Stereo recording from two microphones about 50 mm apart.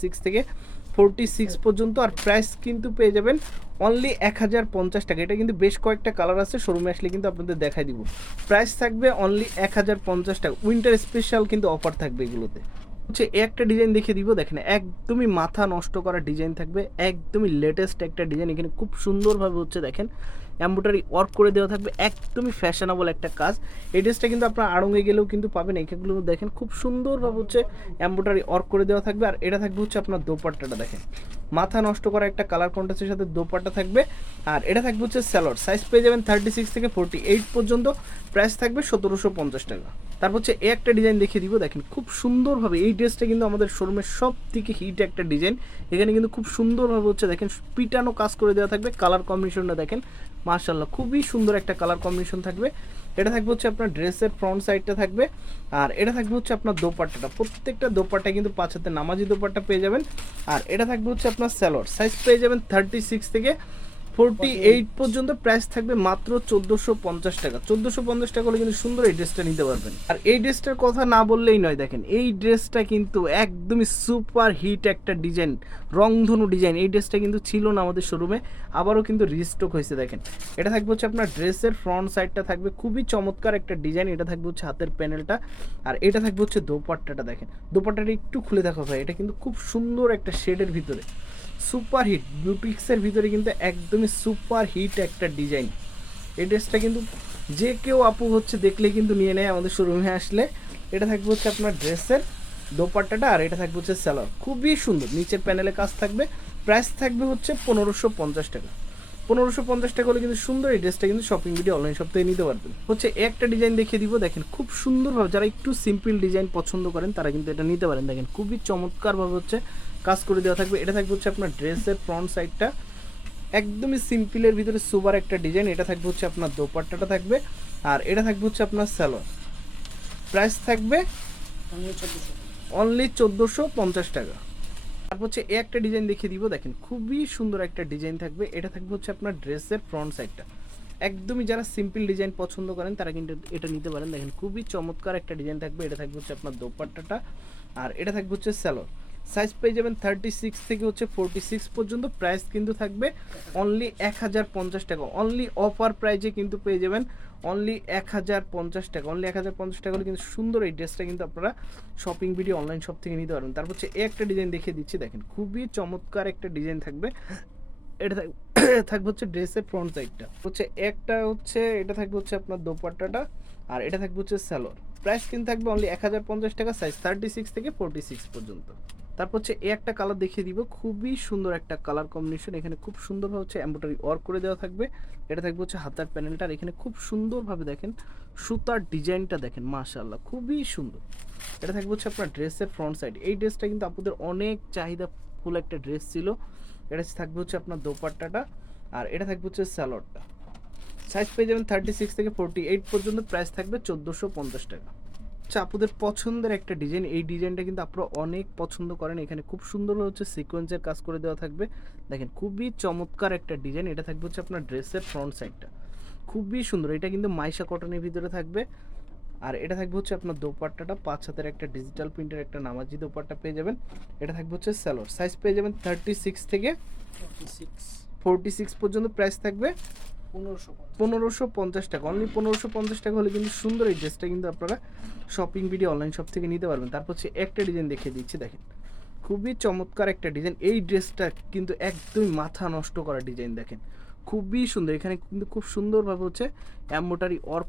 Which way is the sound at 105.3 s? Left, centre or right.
Right.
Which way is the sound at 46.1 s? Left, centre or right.
Right.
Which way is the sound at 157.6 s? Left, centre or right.
Right.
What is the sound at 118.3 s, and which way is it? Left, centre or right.
Speech, right.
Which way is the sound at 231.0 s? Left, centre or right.
Right.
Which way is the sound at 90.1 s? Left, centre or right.
Right.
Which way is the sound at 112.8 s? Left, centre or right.
Right.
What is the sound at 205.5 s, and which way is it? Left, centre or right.
Speech, right.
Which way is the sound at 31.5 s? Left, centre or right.
Right.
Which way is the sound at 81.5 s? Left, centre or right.
Right.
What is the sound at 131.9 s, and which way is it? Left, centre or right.
Speech, centre.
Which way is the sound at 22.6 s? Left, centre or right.
Right.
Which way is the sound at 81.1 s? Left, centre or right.
Right.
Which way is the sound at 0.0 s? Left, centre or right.
Right.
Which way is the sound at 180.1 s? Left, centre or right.
Right.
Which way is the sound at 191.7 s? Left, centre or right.
Right.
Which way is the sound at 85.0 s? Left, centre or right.
Right.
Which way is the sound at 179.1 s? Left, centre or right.
Right.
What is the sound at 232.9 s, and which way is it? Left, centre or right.
Speech, right.